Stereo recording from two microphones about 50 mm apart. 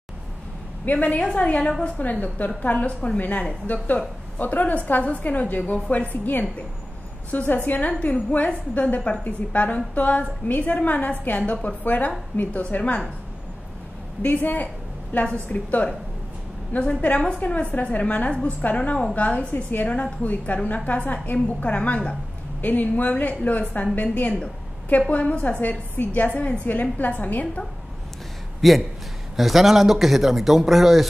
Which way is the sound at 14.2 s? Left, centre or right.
Left.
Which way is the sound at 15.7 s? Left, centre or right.
Left.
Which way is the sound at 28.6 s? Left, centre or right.
Centre.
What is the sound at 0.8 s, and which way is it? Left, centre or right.
A woman's voice, left.